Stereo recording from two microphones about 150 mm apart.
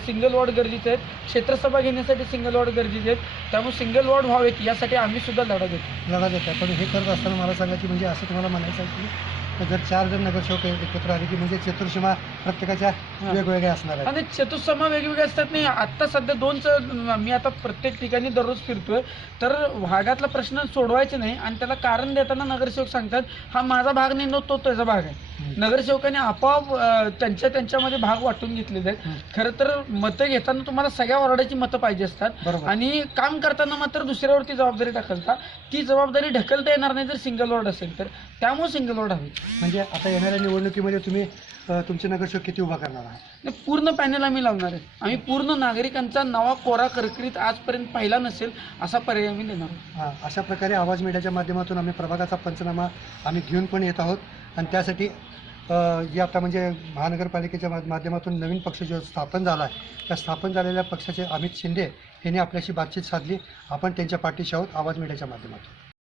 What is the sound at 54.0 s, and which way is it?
Speech, 10° left (ahead or behind).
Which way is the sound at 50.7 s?
25° left (ahead or behind).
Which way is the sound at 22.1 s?
5° left (ahead or behind).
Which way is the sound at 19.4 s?
5° left (ahead or behind).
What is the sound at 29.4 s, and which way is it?
A man's voice, 5° left (ahead or behind).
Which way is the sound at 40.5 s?
35° left (ahead or behind).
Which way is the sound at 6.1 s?
30° left (ahead or behind).